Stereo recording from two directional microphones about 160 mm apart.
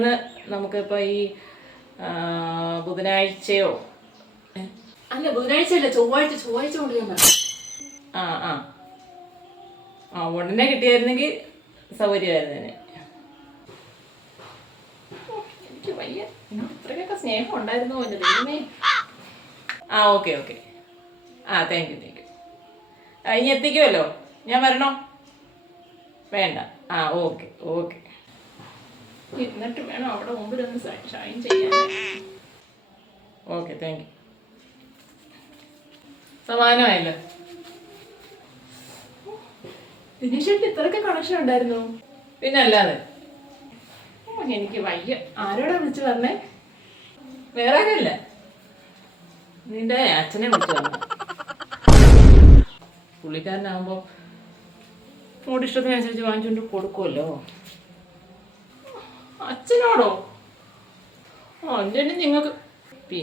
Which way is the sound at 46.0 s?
20° left (ahead or behind).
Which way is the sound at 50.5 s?
Centre (ahead or behind).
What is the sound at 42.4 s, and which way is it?
Speech, 20° left (ahead or behind).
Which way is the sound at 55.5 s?
5° left (ahead or behind).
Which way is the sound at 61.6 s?
25° left (ahead or behind).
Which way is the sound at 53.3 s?
20° left (ahead or behind).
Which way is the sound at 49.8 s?
20° left (ahead or behind).